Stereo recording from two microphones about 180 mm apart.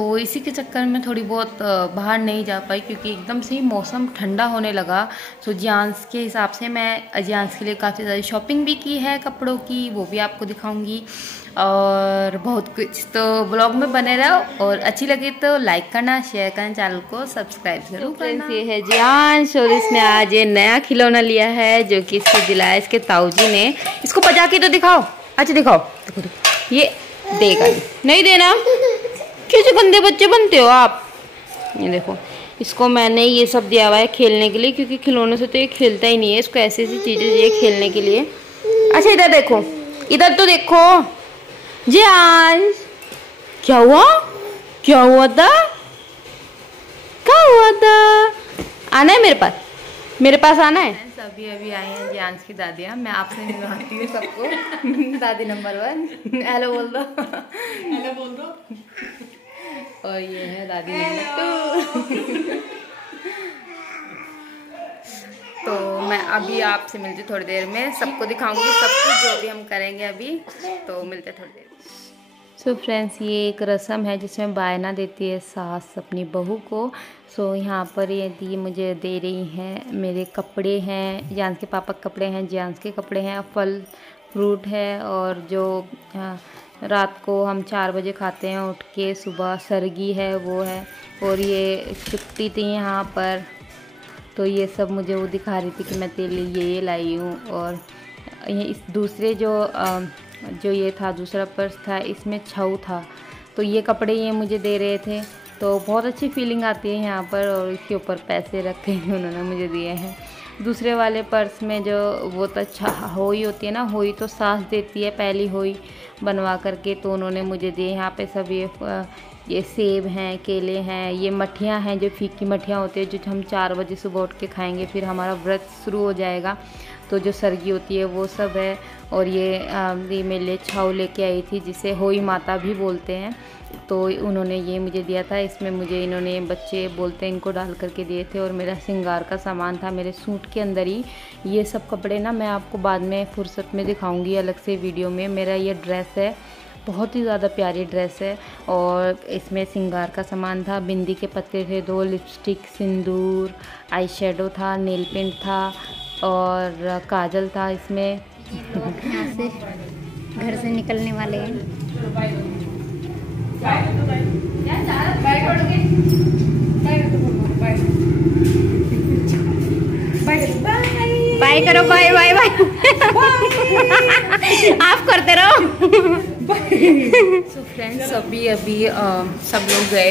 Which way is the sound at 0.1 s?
5° right (ahead or behind).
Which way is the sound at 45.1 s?
5° right (ahead or behind).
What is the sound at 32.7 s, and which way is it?
A woman's voice, 5° right (ahead or behind).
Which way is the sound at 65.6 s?
15° left (ahead or behind).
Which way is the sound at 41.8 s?
10° right (ahead or behind).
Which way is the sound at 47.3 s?
Centre (ahead or behind).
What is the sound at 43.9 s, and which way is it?
A woman's voice, 5° right (ahead or behind).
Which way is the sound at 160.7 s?
Centre (ahead or behind).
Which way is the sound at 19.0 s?
Centre (ahead or behind).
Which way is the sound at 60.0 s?
25° left (ahead or behind).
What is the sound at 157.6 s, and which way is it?
A man's voice, centre (ahead or behind).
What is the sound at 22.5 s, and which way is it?
A woman's voice, 5° right (ahead or behind).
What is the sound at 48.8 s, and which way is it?
A woman's voice, centre (ahead or behind).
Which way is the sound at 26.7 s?
5° right (ahead or behind).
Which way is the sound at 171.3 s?
5° left (ahead or behind).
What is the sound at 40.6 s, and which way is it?
A man's voice, 15° left (ahead or behind).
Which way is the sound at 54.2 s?
25° left (ahead or behind).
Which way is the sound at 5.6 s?
5° right (ahead or behind).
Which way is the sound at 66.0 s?
5° right (ahead or behind).